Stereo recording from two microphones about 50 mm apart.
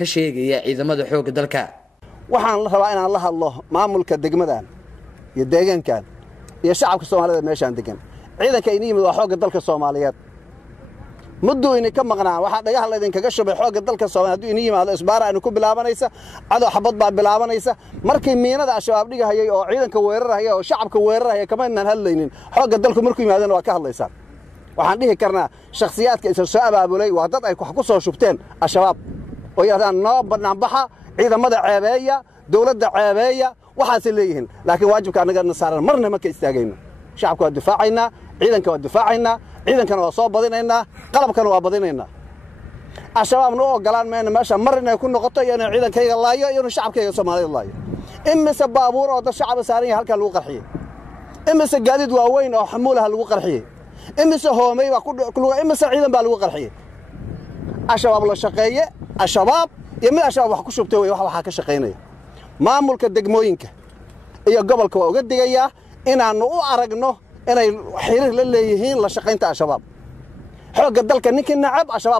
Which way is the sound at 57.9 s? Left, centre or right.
Centre.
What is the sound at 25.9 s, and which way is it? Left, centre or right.
A man's voice, centre.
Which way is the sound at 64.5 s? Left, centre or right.
Right.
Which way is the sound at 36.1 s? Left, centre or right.
Centre.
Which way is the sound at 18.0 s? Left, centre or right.
Centre.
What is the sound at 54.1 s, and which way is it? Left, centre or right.
Speech, centre.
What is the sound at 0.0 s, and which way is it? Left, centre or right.
A man's voice, centre.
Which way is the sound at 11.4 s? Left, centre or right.
Right.